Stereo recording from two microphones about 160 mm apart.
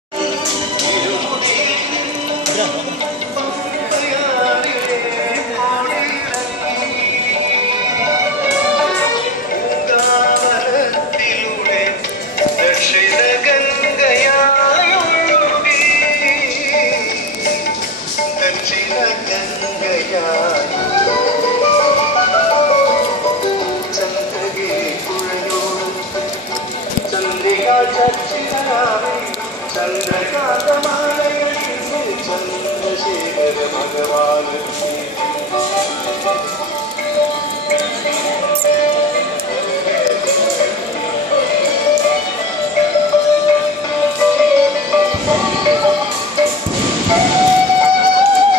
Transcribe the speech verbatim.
चंद्रशेखर भगवान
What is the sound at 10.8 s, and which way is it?
Music, 60° left (ahead or behind).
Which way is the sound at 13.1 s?
60° left (ahead or behind).